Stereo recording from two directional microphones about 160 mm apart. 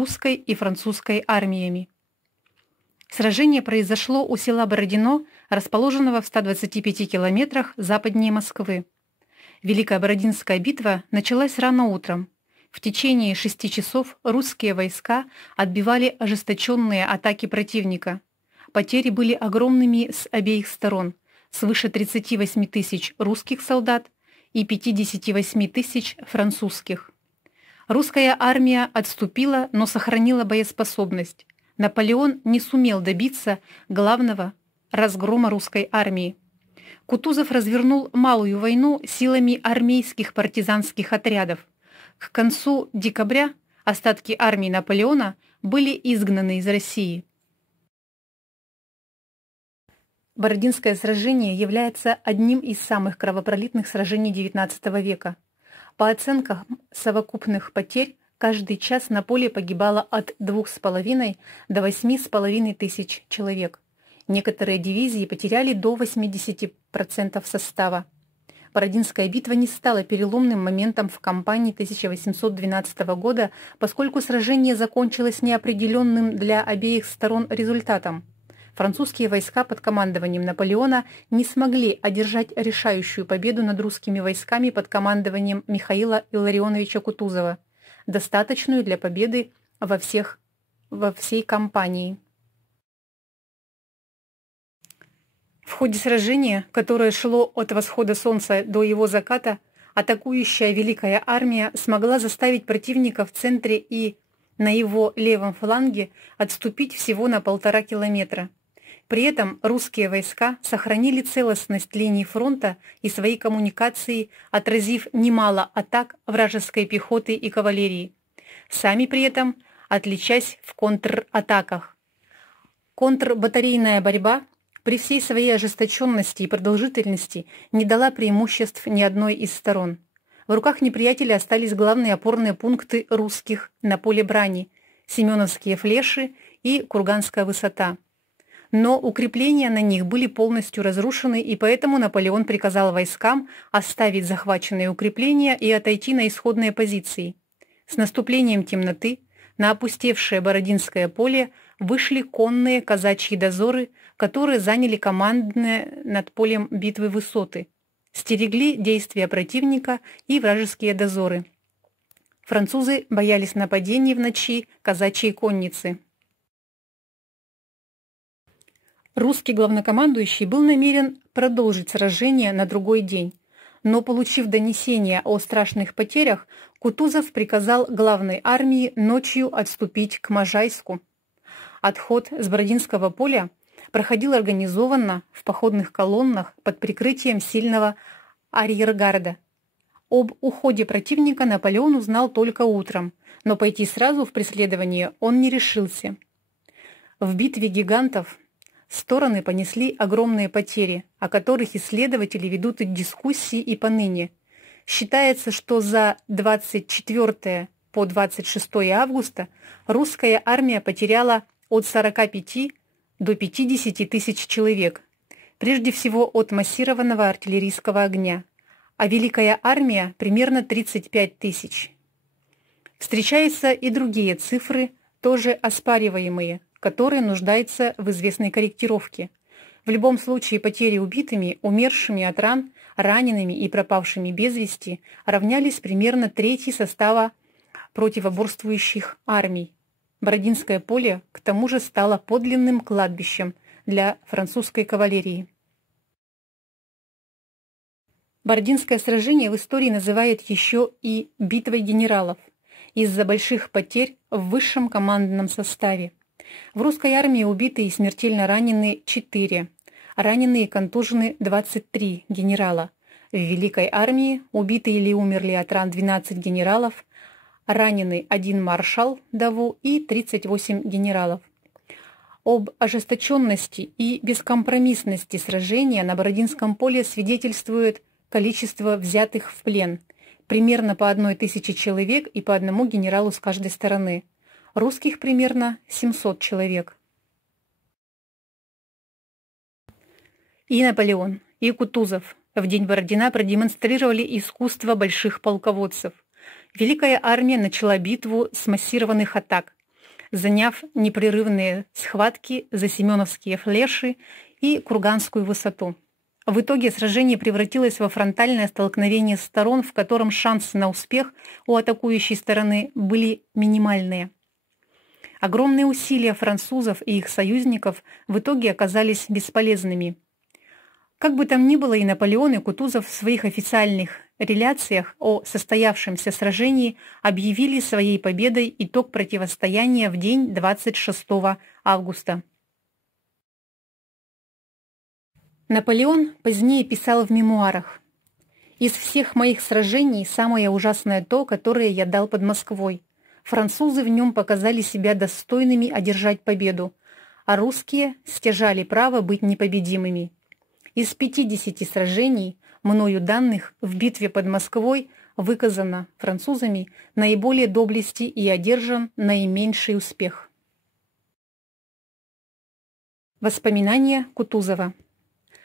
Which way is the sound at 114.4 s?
15° right (ahead or behind).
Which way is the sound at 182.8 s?
25° right (ahead or behind).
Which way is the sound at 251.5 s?
25° right (ahead or behind).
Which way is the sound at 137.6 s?
15° right (ahead or behind).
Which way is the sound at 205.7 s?
20° right (ahead or behind).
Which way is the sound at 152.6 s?
15° right (ahead or behind).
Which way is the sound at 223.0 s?
15° right (ahead or behind).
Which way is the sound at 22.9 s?
Centre (ahead or behind).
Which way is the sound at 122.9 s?
15° right (ahead or behind).